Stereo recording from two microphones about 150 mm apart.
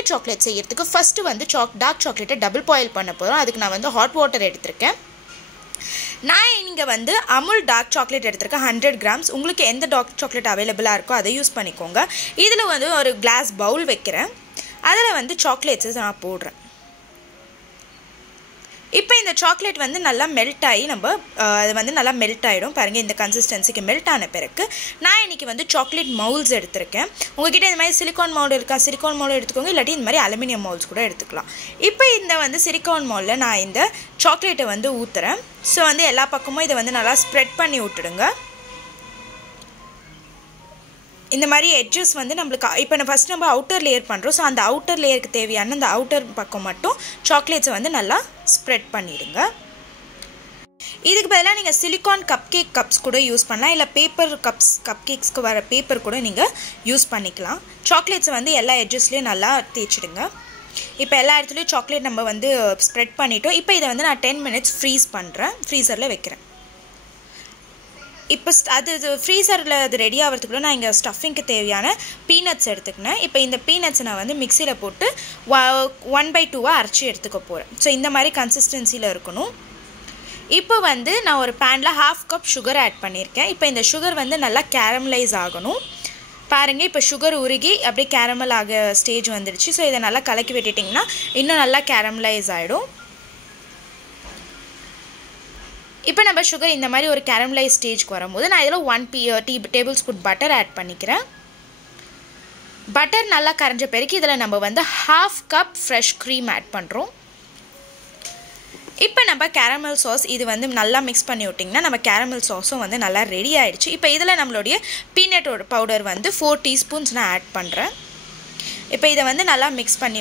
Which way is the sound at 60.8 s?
15° left (ahead or behind).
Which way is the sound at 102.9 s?
15° left (ahead or behind).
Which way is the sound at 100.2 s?
15° left (ahead or behind).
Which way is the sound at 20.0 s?
10° left (ahead or behind).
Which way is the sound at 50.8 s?
20° left (ahead or behind).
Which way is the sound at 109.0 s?
10° left (ahead or behind).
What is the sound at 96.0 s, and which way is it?
A woman's voice, 15° left (ahead or behind).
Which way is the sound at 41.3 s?
10° left (ahead or behind).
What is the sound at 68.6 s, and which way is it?
A woman's voice, 15° left (ahead or behind).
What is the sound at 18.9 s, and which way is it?
A woman's voice, 15° left (ahead or behind).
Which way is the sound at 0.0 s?
20° left (ahead or behind).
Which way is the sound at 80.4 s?
10° left (ahead or behind).